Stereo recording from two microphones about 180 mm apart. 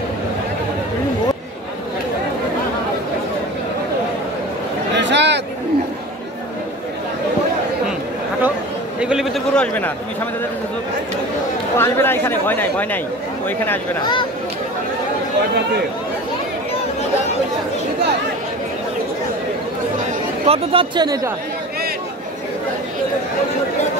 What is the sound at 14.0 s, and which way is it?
Speech, 25° left (ahead or behind).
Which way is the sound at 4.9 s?
75° right (ahead or behind).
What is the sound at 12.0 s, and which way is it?
Speech, 10° left (ahead or behind).